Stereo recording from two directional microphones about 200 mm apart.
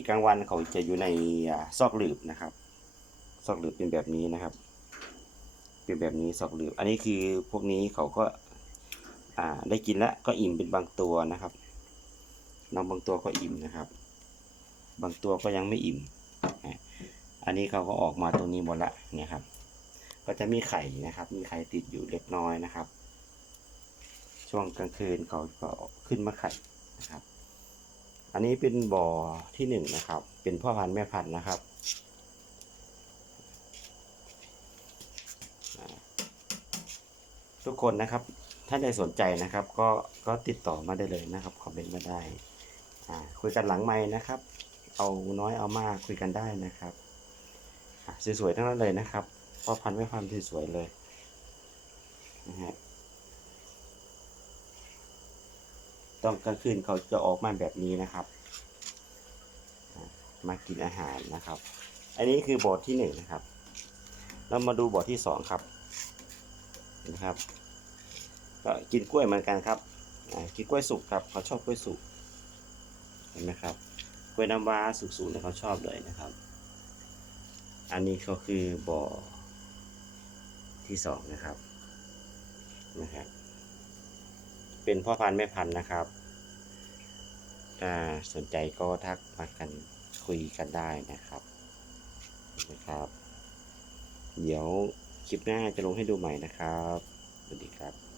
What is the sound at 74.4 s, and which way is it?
Speech, 10° right (ahead or behind).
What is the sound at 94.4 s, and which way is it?
Speech, centre (ahead or behind).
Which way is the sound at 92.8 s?
Centre (ahead or behind).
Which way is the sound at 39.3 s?
5° right (ahead or behind).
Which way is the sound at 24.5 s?
10° right (ahead or behind).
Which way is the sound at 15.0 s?
5° right (ahead or behind).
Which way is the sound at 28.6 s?
10° right (ahead or behind).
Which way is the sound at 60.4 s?
15° right (ahead or behind).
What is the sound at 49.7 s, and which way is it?
Speech, 15° right (ahead or behind).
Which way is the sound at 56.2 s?
10° right (ahead or behind).